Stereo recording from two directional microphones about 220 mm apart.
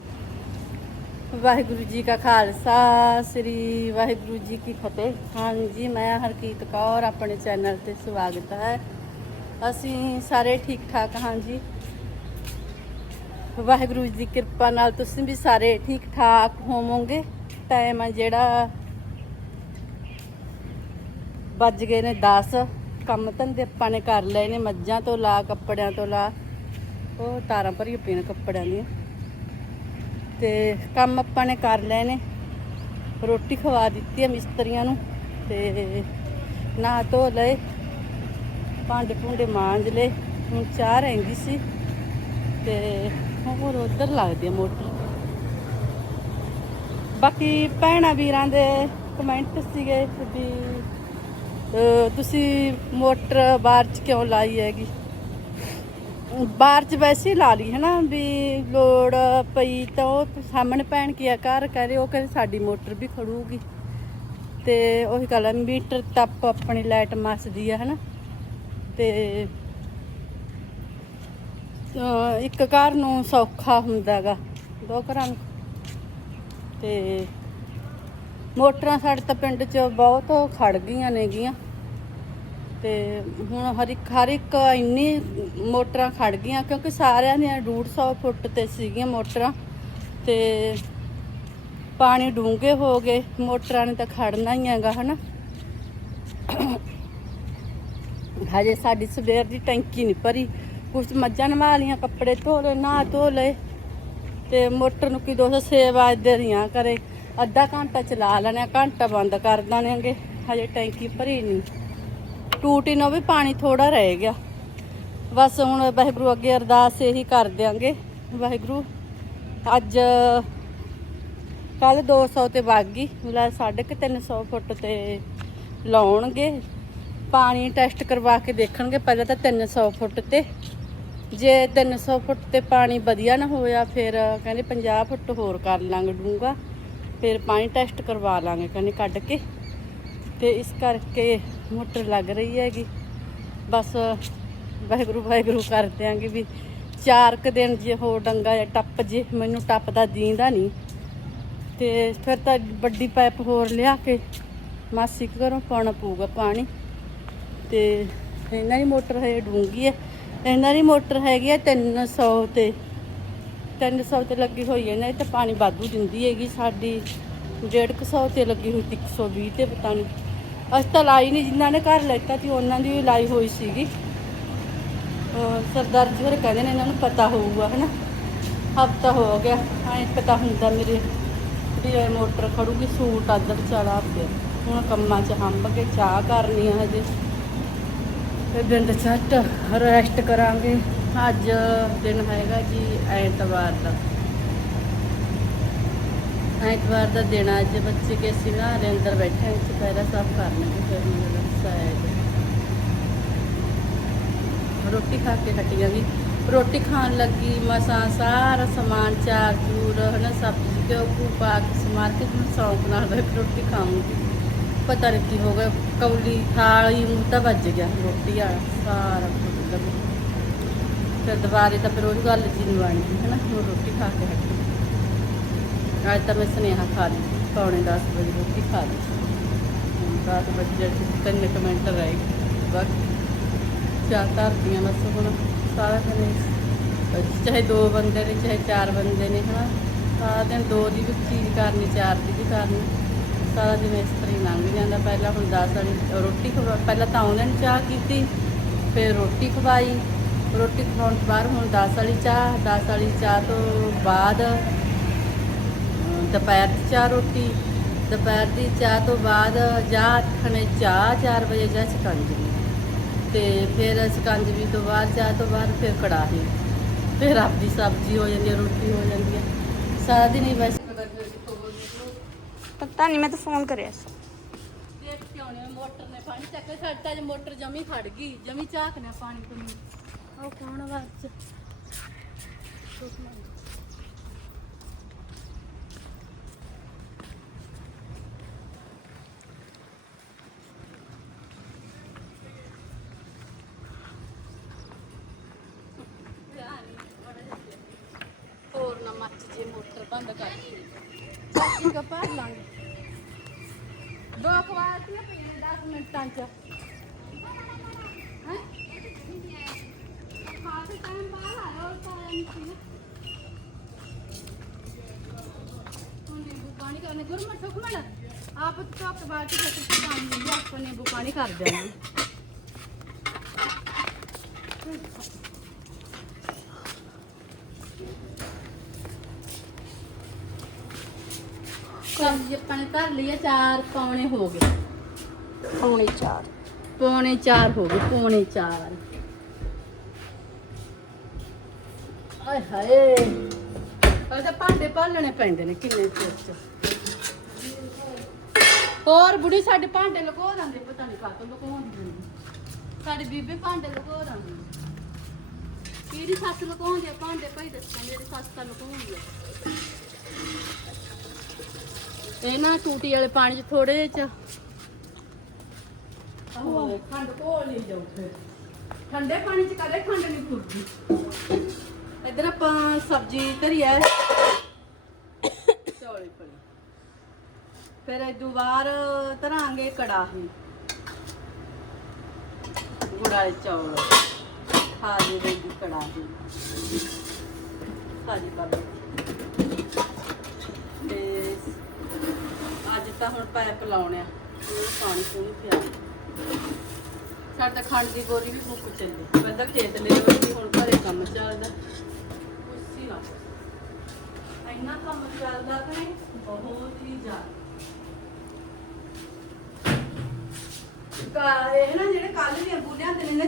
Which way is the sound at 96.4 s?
10° left (ahead or behind).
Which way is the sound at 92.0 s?
5° left (ahead or behind).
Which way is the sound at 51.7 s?
5° left (ahead or behind).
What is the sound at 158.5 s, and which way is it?
A woman's voice, 15° left (ahead or behind).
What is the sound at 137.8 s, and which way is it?
Speech, 5° left (ahead or behind).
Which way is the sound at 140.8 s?
5° left (ahead or behind).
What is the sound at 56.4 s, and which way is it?
Speech, 5° left (ahead or behind).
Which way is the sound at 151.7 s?
5° left (ahead or behind).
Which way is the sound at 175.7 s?
5° left (ahead or behind).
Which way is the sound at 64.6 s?
5° left (ahead or behind).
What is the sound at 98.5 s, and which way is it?
Speech, 10° left (ahead or behind).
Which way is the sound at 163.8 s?
5° left (ahead or behind).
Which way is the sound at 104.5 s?
10° left (ahead or behind).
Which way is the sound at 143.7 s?
5° left (ahead or behind).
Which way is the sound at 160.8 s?
5° left (ahead or behind).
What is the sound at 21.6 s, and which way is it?
A woman's voice, 10° left (ahead or behind).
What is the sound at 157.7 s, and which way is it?
Speech, 5° left (ahead or behind).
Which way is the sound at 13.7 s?
5° left (ahead or behind).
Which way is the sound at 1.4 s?
10° left (ahead or behind).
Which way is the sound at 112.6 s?
5° left (ahead or behind).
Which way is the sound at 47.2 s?
5° left (ahead or behind).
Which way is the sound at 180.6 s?
Centre (ahead or behind).